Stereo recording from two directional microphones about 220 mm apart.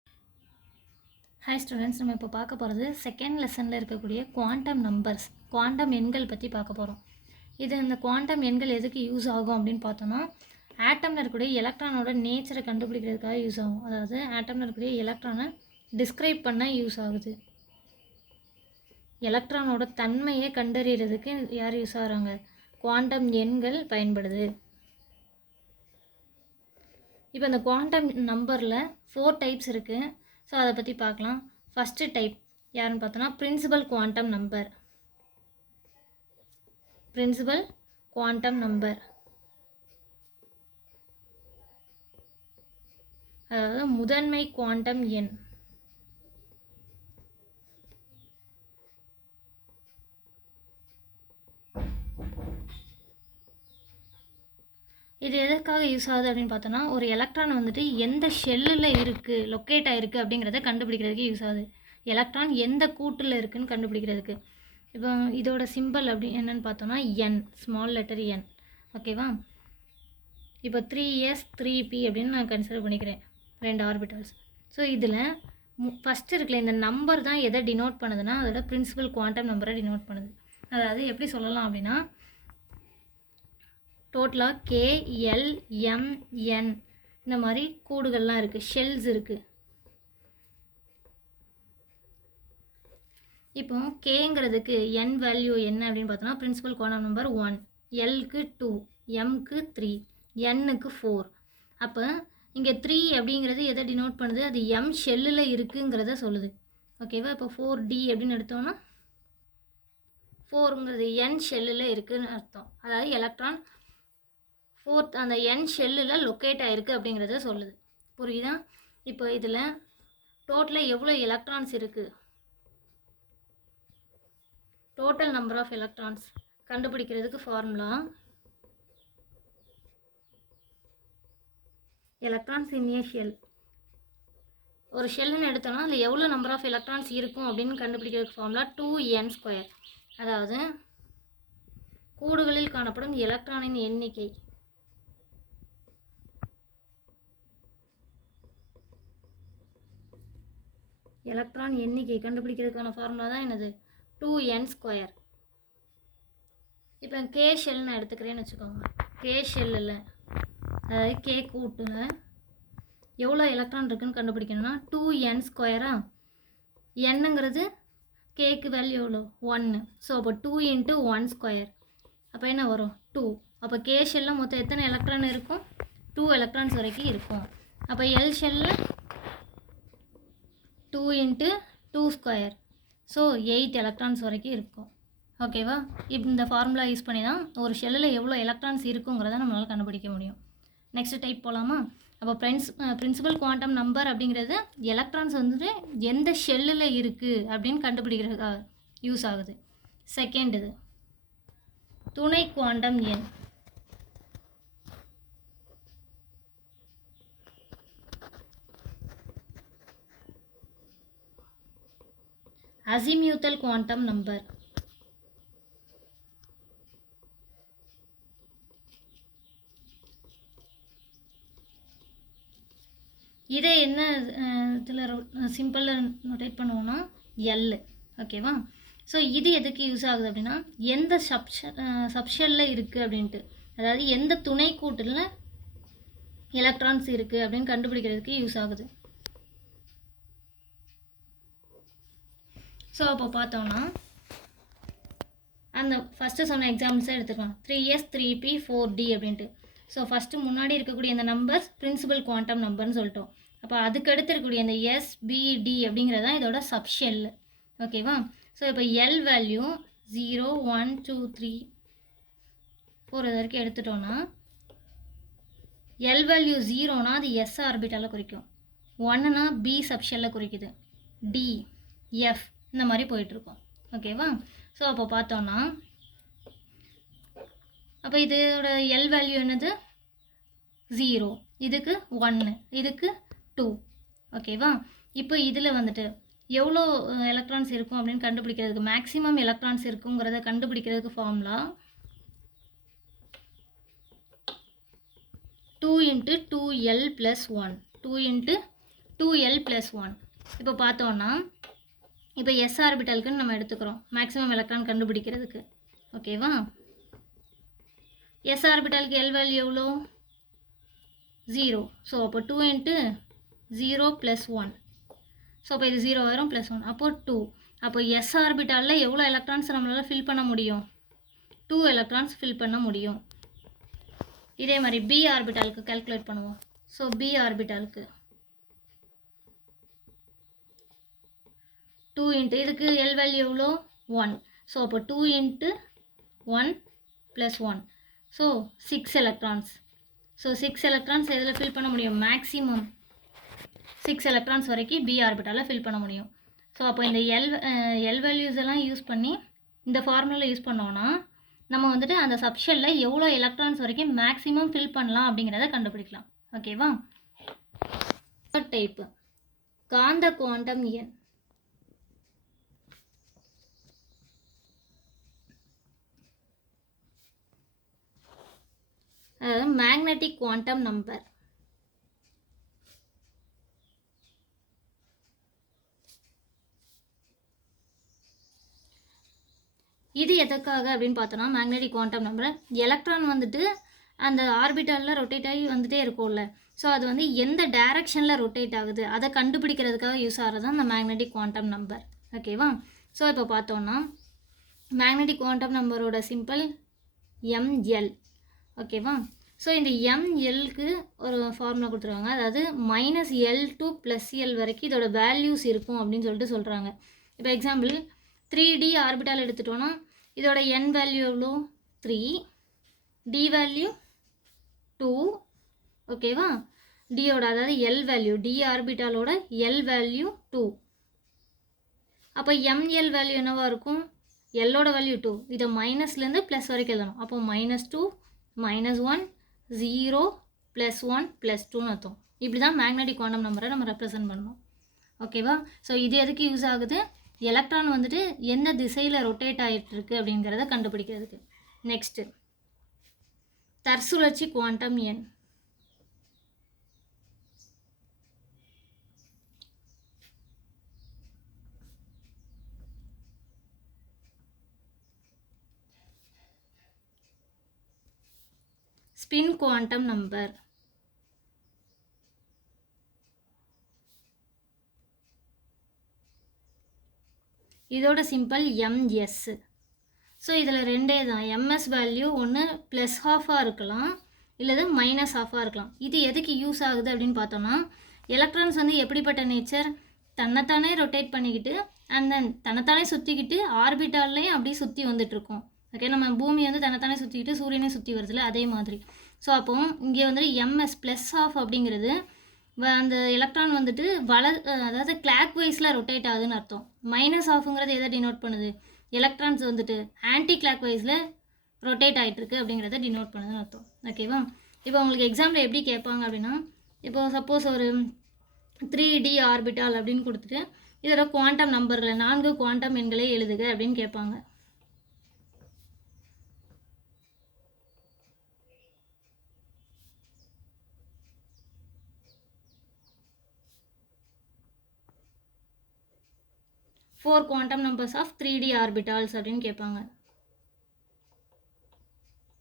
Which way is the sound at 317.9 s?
45° right (ahead or behind).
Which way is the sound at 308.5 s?
45° right (ahead or behind).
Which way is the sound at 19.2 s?
50° right (ahead or behind).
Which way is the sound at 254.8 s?
45° right (ahead or behind).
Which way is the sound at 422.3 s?
50° right (ahead or behind).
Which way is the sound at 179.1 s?
15° left (ahead or behind).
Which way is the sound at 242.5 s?
60° right (ahead or behind).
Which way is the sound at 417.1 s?
50° right (ahead or behind).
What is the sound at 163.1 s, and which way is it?
A woman's voice, 70° right (ahead or behind).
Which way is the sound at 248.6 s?
45° right (ahead or behind).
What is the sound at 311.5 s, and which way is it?
A woman's voice, 45° right (ahead or behind).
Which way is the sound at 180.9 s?
80° right.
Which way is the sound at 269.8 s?
45° right (ahead or behind).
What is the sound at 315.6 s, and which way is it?
A woman's voice, 45° right (ahead or behind).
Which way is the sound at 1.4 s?
50° right (ahead or behind).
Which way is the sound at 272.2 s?
45° right (ahead or behind).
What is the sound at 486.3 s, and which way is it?
A woman's voice, 45° right (ahead or behind).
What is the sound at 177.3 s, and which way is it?
A woman's voice, 55° right (ahead or behind).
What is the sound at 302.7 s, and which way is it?
A woman's voice, 45° right (ahead or behind).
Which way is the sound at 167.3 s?
90° right.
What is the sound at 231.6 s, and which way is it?
Speech, 55° right (ahead or behind).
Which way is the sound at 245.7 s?
50° right (ahead or behind).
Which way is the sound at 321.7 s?
45° right (ahead or behind).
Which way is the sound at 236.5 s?
55° right (ahead or behind).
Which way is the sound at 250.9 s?
45° right (ahead or behind).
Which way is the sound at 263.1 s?
45° right (ahead or behind).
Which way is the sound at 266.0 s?
45° right (ahead or behind).